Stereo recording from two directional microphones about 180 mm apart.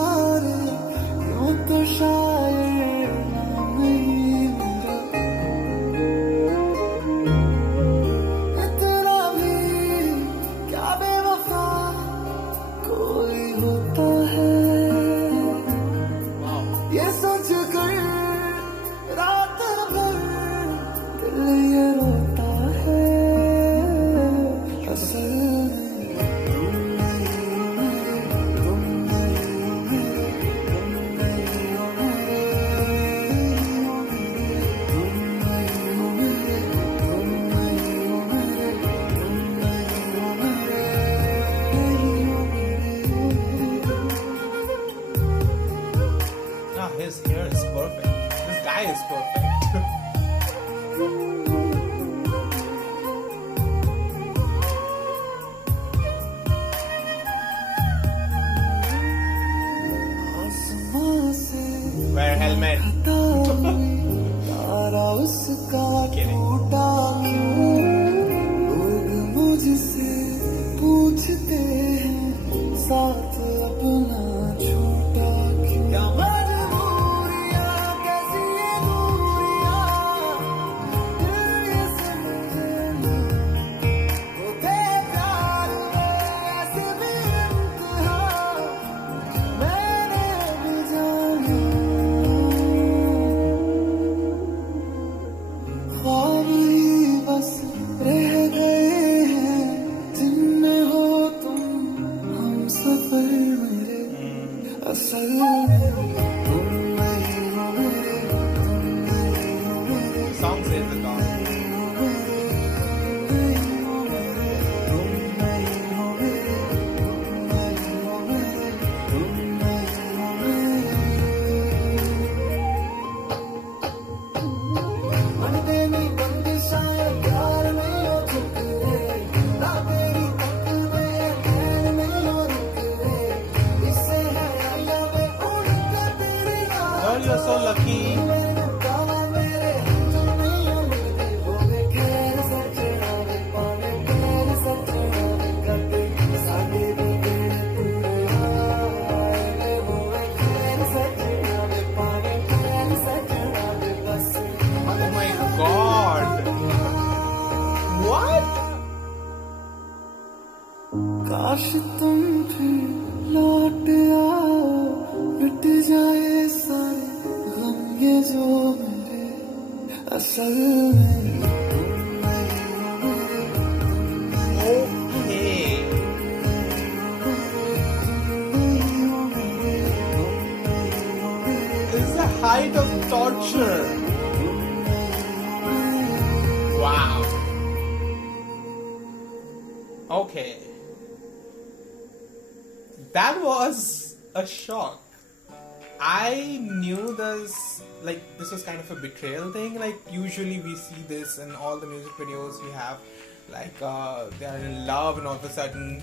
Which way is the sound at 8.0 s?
15° right (ahead or behind).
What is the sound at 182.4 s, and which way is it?
Music, 15° right (ahead or behind).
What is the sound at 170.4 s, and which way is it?
Music, 20° right (ahead or behind).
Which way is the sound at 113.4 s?
15° right (ahead or behind).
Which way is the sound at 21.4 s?
15° right (ahead or behind).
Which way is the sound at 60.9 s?
15° right (ahead or behind).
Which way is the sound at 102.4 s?
15° right (ahead or behind).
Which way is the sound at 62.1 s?
5° right (ahead or behind).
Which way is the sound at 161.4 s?
15° right (ahead or behind).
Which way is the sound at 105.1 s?
15° right (ahead or behind).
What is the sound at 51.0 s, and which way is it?
Music, 15° right (ahead or behind).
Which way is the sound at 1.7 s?
15° right (ahead or behind).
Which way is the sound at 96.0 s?
15° right (ahead or behind).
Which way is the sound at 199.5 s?
10° right (ahead or behind).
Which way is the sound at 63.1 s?
20° right (ahead or behind).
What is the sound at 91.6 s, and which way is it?
Music, 15° right (ahead or behind).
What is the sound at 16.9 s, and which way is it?
Music, 15° right (ahead or behind).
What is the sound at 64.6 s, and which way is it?
Music, 15° right (ahead or behind).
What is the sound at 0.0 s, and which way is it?
Music, 15° right (ahead or behind).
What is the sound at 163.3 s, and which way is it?
Music, 15° right (ahead or behind).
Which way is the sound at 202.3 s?
5° right (ahead or behind).